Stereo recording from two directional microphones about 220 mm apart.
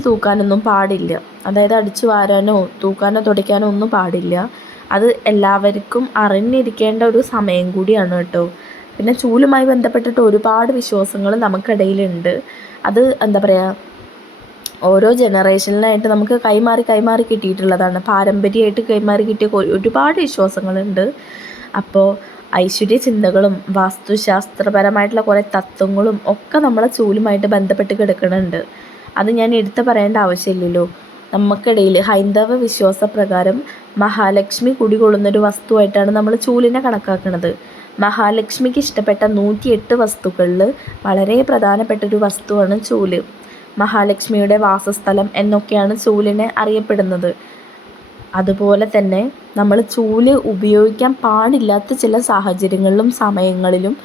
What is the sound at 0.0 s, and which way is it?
A woman's voice, 10° left (ahead or behind).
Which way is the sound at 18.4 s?
Centre (ahead or behind).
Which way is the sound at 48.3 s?
5° left (ahead or behind).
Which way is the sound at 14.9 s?
20° left (ahead or behind).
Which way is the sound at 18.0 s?
15° left (ahead or behind).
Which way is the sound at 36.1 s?
5° left (ahead or behind).